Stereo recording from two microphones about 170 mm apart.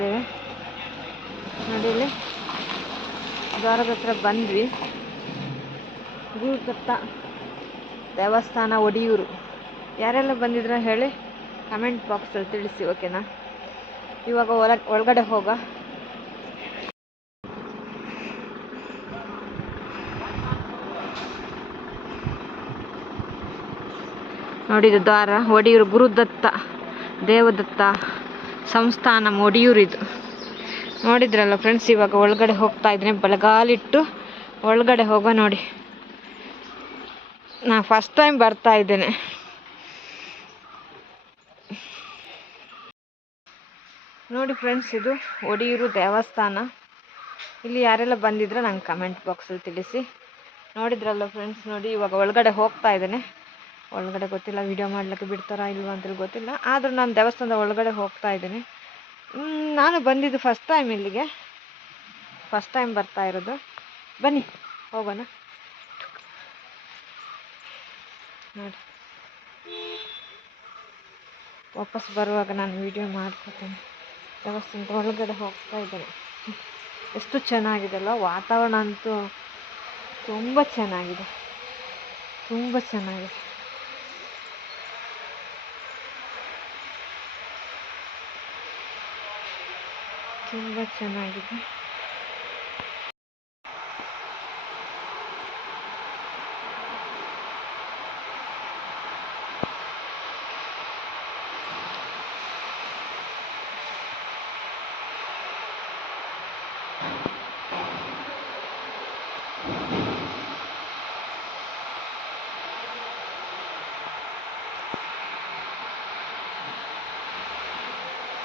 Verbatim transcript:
ನೋಡಿ ಇಲ್ಲಿ ದ್ವಾರದ ಹತ್ರ ಬಂದ್ವಿ. ಗೂಳ್ದತ್ತ ದೇವಸ್ಥಾನ ಒಡಿಯೂರು. ಯಾರೆಲ್ಲ ಬಂದಿದ್ರ ಹೇಳಿ ಕಮೆಂಟ್ ಬಾಕ್ಸಲ್ಲಿ ತಿಳಿಸಿ, ಓಕೆನಾ? ಇವಾಗ ಒಳ ಒಳಗಡೆ ಹೋಗ. ನೋಡಿದು ದ್ವಾರ ಒಡಿಯೂರು ಗುರುದತ್ತ ದೇವದತ್ತ ಸಂಸ್ಥಾನ ಒಡಿಯೂರು ಇದು. ನೋಡಿದ್ರಲ್ಲ ಫ್ರೆಂಡ್ಸ್, ಇವಾಗ ಒಳಗಡೆ ಹೋಗ್ತಾ ಇದ್ದೀನಿ. ಬಲಗಾಲಿಟ್ಟು ಒಳಗಡೆ ಹೋಗೋ. ನೋಡಿ, ನಾ ಫಸ್ಟ್ ಟೈಮ್ ಬರ್ತಾ ಇದ್ದೇನೆ. ನೋಡಿ ಫ್ರೆಂಡ್ಸ್, ಇದು ಒಡಿಯೂರು ದೇವಸ್ಥಾನ. ಇಲ್ಲಿ ಯಾರೆಲ್ಲ ಬಂದಿದ್ರೆ ನಂಗೆ ಕಮೆಂಟ್ ಬಾಕ್ಸಲ್ಲಿ ತಿಳಿಸಿ. ನೋಡಿದ್ರಲ್ಲ ಫ್ರೆಂಡ್ಸ್, ನೋಡಿ ಇವಾಗ ಒಳಗಡೆ ಹೋಗ್ತಾ ಇದ್ದೇನೆ. ಒಳಗಡೆ ಗೊತ್ತಿಲ್ಲ ವಿಡಿಯೋ ಮಾಡ್ಲಿಕ್ಕೆ ಬಿಡ್ತಾರಾ ಇಲ್ವಾ ಅಂತೇಳಿ ಗೊತ್ತಿಲ್ಲ, ಆದರೂ ನಾನು ದೇವಸ್ಥಾನದ ಒಳಗಡೆ ಹೋಗ್ತಾ ಇದ್ದೀನಿ. ನಾನು ಬಂದಿದ್ದು ಫಸ್ಟ್ ಟೈಮ್ ಇಲ್ಲಿಗೆ, ಫಸ್ಟ್ ಟೈಮ್ ಬರ್ತಾ ಇರೋದು. ಬನ್ನಿ ಹೋಗೋಣ. ನೋಡಿ, ವಾಪಸ್ ಬರುವಾಗ ನಾನು ವಿಡಿಯೋ ಮಾಡ್ಕೊತೀನಿ. ದೇವಸ್ಥಾನದ ಒಳಗಡೆ ಹೋಗ್ತಾ ಇದ್ದೇನೆ. ಎಷ್ಟು ಚೆನ್ನಾಗಿದೆಲ್ಲ ವಾತಾವರಣ ಅಂತೂ ತುಂಬ ಚೆನ್ನಾಗಿದೆ, ತುಂಬ ಚೆನ್ನಾಗಿದೆ. ತುಂಬ ಚೆನ್ನಾಗಿದೆ.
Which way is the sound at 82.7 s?
20° left (ahead or behind).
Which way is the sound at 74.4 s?
30° left (ahead or behind).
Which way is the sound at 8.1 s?
20° left (ahead or behind).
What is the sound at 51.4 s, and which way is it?
Speech, 5° left (ahead or behind).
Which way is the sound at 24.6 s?
5° right (ahead or behind).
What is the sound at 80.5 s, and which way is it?
Speech, 15° left (ahead or behind).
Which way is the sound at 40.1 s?
Centre (ahead or behind).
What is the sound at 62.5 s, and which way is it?
Speech, 15° left (ahead or behind).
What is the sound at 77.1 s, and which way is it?
Speech, 15° left (ahead or behind).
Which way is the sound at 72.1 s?
20° left (ahead or behind).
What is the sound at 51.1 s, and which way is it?
Speech, 20° left (ahead or behind).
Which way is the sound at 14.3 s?
20° left (ahead or behind).